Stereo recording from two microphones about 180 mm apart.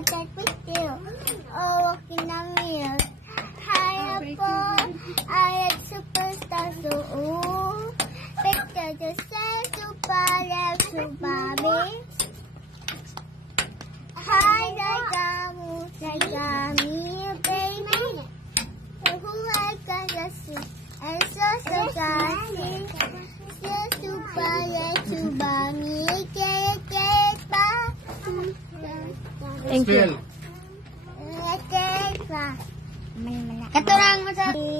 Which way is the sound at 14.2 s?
10° left (ahead or behind).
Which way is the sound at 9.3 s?
20° left (ahead or behind).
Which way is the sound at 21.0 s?
15° left (ahead or behind).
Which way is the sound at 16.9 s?
10° left (ahead or behind).